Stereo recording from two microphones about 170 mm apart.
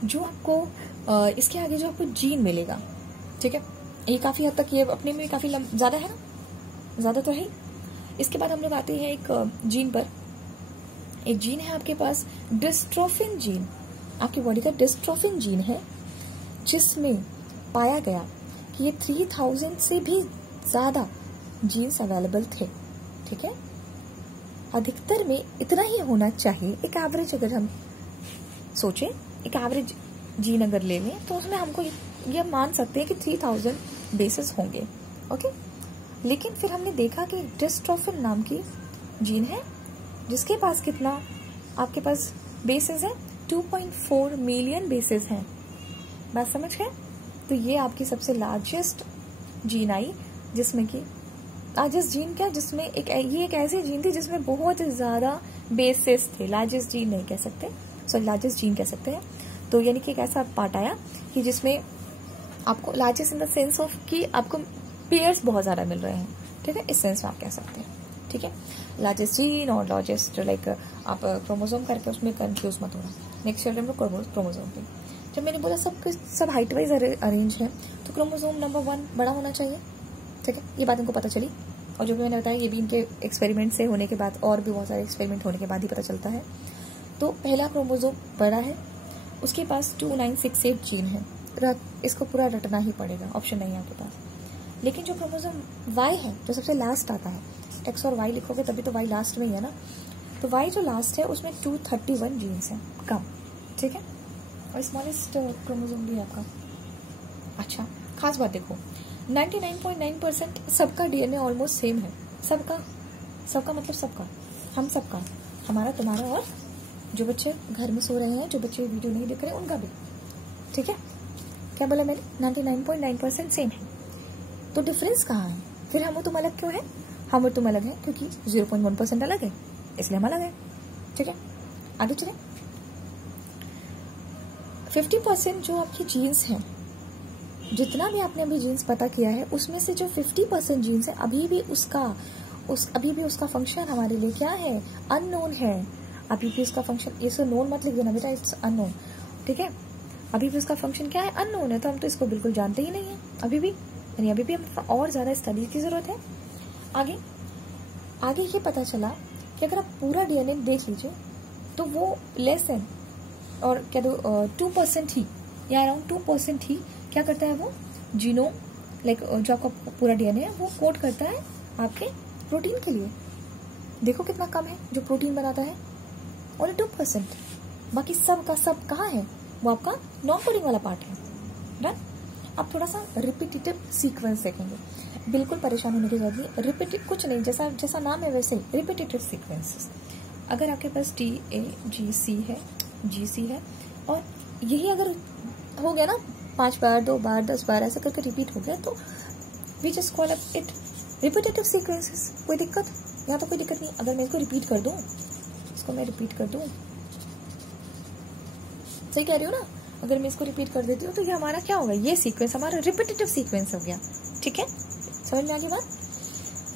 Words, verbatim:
जो आपको इसके आगे जो आपको जीन मिलेगा, ठीक है, ये काफी हद तक ये अपने में काफी ज्यादा है ना, ज्यादा तो है। इसके बाद हम लोग आते हैं एक जीन पर। एक जीन है आपके पास डिस्ट्रोफिन जीन, आपकी बॉडी का डिस्ट्रोफिन जीन है, जिसमें पाया गया कि ये थ्री थाउजेंड से भी ज्यादा जीन्स अवेलेबल थे, ठीक है। अधिकतर में इतना ही होना चाहिए, एक एवरेज अगर हम सोचें, एक एवरेज जीन अगर ले लें तो उसमें हमको ये मान सकते हैं कि थ्री थाउजेंड बेसिस होंगे, ओके। लेकिन फिर हमने देखा कि डिस्ट्रोफिन नाम की जीन है जिसके पास कितना आपके पास बेसिस है, two point four million basis हैं। बात समझ गए? तो ये आपकी सबसे लार्जेस्ट जीन आई, जिसमें कि लार्जेस्ट जीन क्या, जिसमें एक ये एक ऐसी जीन थी जिसमें बहुत ज्यादा बेसिस थे। लार्जेस्ट जीन नहीं कह सकते, सॉरी लार्जेस्ट जीन कह सकते हैं। तो यानी कि एक ऐसा पार्ट आया कि जिसमें आपको largest in the sense of कि आपको पेयर्स बहुत ज्यादा मिल रहे हैं, ठीक है, इस सेंस में आप कह सकते हैं, ठीक है। लार्जेस्ट जीन और लार्जेस्ट लाइक आप क्रोमोसोम करके उसमें कंफ्यूज मत होना। नेक्स्ट चल रहे हम लोग क्रोमोसोम पे। जब मैंने बोला सब कुछ सब हाइट वाइज अरेंज है तो क्रोमोसोम नंबर वन बड़ा होना चाहिए, ठीक है, ये बात इनको पता चली। और जो भी मैंने बताया ये भी इनके एक्सपेरिमेंट से होने के बाद और भी बहुत सारे एक्सपेरिमेंट होने के बाद ही पता चलता है। तो पहला क्रोमोसोम बड़ा है, उसके पास to nine six eight gene है, इसको पूरा रटना ही पड़ेगा, ऑप्शन नहीं है आपके पास। लेकिन जो क्रोमोसोम वाई है जो सबसे लास्ट आता है, एक्स और वाई लिखोगे तभी तो वाई लास्ट में ही है ना, तो वाई जो लास्ट है उसमें टू थर्टी वन जीन्स हैं कम, ठीक है। और स्मॉलेस्ट क्रोमोसोम भी है आपका। अच्छा खास बात देखो, ninety nine point nine percent सबका डीएनए ऑलमोस्ट सेम है, सबका सबका मतलब सबका, हम सबका, हमारा तुम्हारा और जो बच्चे घर में सो रहे हैं, जो बच्चे वीडियो नहीं देख रहे उनका भी, ठीक है। क्या बोला मैंने, ninety nine point nine percent same है। तो डिफरेंस कहाँ है फिर, हम और तुम अलग क्यों है? हम और तुम अलग है क्योंकि जीरो पॉइंट वन परसेंट अलग है, इसलिए हम अलग है, ठीक है। आगे चले, फिफ्टी परसेंट जो आपकी जीन्स हैं, जितना भी आपने अभी जीन्स पता किया है उसमें से जो फिफ्टी परसेंट जीन्स है अभी भी उसका उस अभी भी उसका फंक्शन हमारे लिए क्या है, अननोन है। अभी भी उसका फंक्शन, ये सो नोन मत लिख देना बेटा, इट्स अननोन, ठीक है। अभी भी उसका फंक्शन क्या है, अननोन है, तो हम तो इसको बिल्कुल जानते ही नहीं है अभी भी, यानी अभी भी हमें और ज्यादा स्टडी की जरूरत है। आगे आगे ये पता चला कि अगर आप पूरा डीएनए देख लीजिए तो वो लेस देन और क्या दो टू परसेंट ही या अराउंड टू परसेंट ही क्या करता है, वो जीनोम लाइक जो आपका पूरा डीएनए है वो कोड करता है आपके प्रोटीन के लिए। देखो कितना कम है जो प्रोटीन बनाता है, ओनली टू परसेंट। बाकी सब का सब कहाँ है, वो आपका नॉन कोडिंग वाला पार्ट है। डन। अब थोड़ा सा रिपीटेटिव सीक्वेंस देखेंगे, बिल्कुल परेशान होने की जरूरत नहीं, रिपीटेटिव कुछ नहीं, जैसा जैसा नाम है वैसे ही रिपीटेटिव सीक्वेंसेस। अगर आपके पास टी ए जी सी है, जी सी है, और यही अगर हो गया ना पांच बार, दो बार, दस बार ऐसा करके रिपीट हो गया तो we just call it repetitive sequences. कोई दिक्कत, यहाँ तो कोई दिक्कत नहीं। अगर मैं इसको रिपीट कर दूं, इसको मैं रिपीट कर दूं, सही कह रही हूँ ना, अगर मैं इसको रिपीट कर देती हूँ तो ये हमारा क्या होगा, ये सीक्वेंस हमारा रिपीटेटिव सीक्वेंस हो गया, ठीक है। समझ में आ गई बात?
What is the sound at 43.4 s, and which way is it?
A woman's voice, 15° right (ahead or behind).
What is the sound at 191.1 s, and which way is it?
Speech, 45° right (ahead or behind).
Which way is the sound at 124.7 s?
25° right (ahead or behind).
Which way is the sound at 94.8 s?
35° right (ahead or behind).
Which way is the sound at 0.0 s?
40° right (ahead or behind).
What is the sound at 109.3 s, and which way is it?
A woman's voice, 35° right (ahead or behind).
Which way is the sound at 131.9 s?
25° right (ahead or behind).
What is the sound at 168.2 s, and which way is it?
A woman's voice, 60° right (ahead or behind).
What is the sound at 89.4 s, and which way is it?
A woman's voice, 35° right (ahead or behind).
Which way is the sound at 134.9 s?
30° right (ahead or behind).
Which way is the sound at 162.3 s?
25° right (ahead or behind).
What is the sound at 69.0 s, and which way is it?
A woman's voice, 20° right (ahead or behind).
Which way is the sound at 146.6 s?
25° right (ahead or behind).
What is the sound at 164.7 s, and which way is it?
A woman's voice, 60° right (ahead or behind).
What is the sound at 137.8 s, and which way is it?
A woman's voice, 25° right (ahead or behind).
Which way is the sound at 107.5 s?
35° right (ahead or behind).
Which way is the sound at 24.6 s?
25° right (ahead or behind).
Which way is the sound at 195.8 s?
20° right (ahead or behind).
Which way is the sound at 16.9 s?
25° right (ahead or behind).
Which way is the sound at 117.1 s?
30° right (ahead or behind).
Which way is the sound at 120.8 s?
15° right (ahead or behind).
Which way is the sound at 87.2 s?
25° right (ahead or behind).